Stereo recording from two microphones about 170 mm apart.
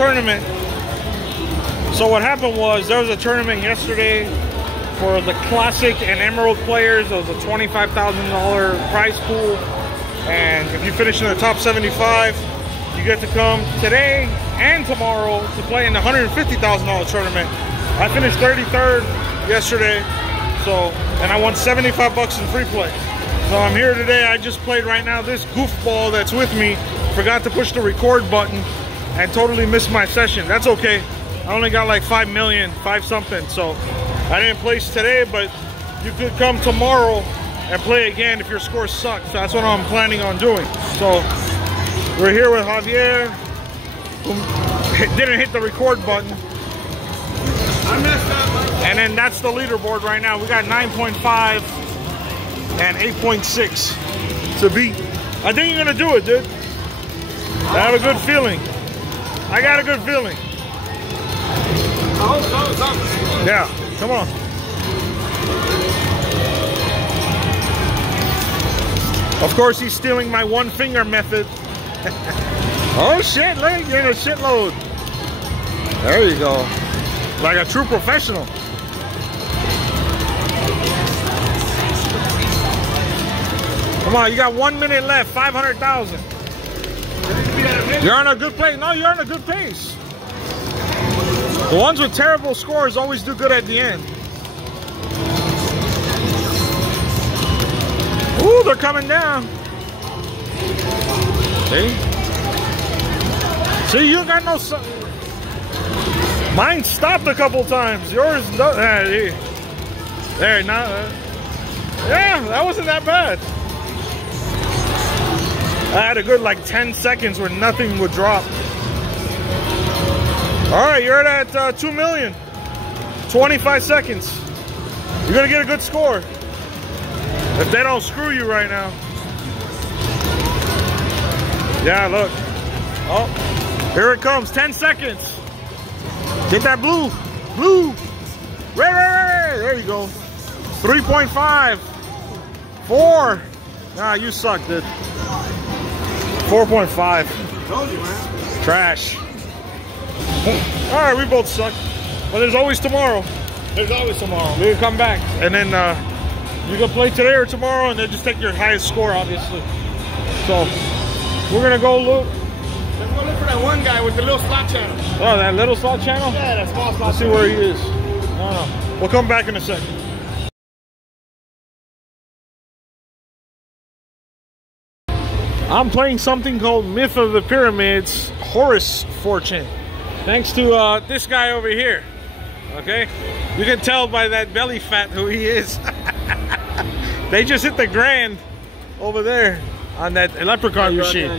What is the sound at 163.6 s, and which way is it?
Speech, 25° right (ahead or behind).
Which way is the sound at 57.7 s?
5° right (ahead or behind).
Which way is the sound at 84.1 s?
20° right (ahead or behind).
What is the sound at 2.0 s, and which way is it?
Speech, centre (ahead or behind).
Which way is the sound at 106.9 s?
10° right (ahead or behind).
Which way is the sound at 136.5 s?
20° right (ahead or behind).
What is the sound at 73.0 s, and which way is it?
Speech, 20° right (ahead or behind).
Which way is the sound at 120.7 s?
20° right (ahead or behind).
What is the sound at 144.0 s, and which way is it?
Speech, 20° right (ahead or behind).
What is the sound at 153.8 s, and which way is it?
Speech, 55° right (ahead or behind).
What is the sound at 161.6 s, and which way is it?
Speech, 20° right (ahead or behind).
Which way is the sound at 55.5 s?
5° right (ahead or behind).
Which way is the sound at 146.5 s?
15° right (ahead or behind).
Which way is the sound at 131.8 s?
10° right (ahead or behind).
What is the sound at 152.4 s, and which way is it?
Speech, 15° right (ahead or behind).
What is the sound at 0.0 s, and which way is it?
Speech, centre (ahead or behind).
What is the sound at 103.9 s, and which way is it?
Speech, 25° right (ahead or behind).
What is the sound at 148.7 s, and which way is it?
Speech, 20° right (ahead or behind).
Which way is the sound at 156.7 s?
25° right (ahead or behind).